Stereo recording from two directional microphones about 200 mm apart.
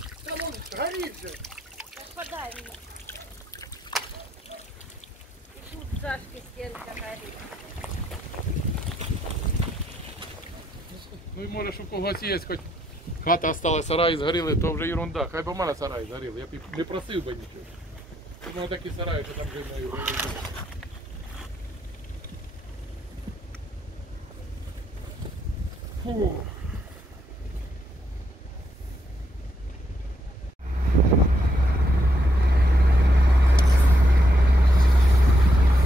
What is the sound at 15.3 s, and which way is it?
Speech, 15° right (ahead or behind).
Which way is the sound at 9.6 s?
30° right (ahead or behind).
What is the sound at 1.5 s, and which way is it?
Splash, 5° right (ahead or behind).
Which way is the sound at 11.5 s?
50° left (ahead or behind).